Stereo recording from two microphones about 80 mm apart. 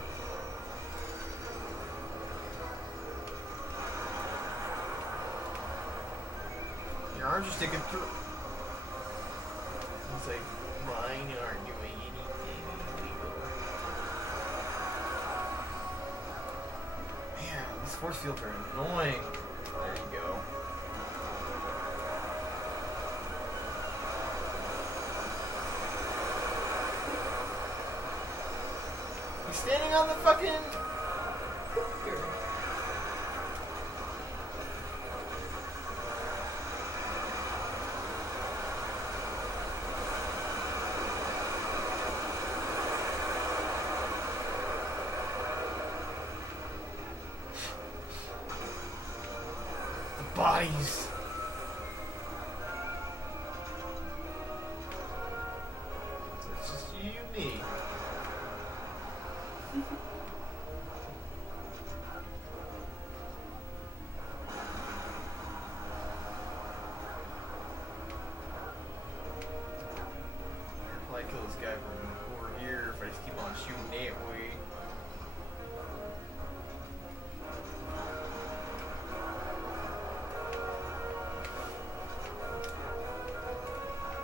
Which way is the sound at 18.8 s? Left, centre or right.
Centre.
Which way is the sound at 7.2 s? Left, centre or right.
Centre.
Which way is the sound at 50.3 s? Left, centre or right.
Centre.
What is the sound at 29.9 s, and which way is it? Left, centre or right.
Speech, centre.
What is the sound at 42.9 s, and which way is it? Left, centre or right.
Train, right.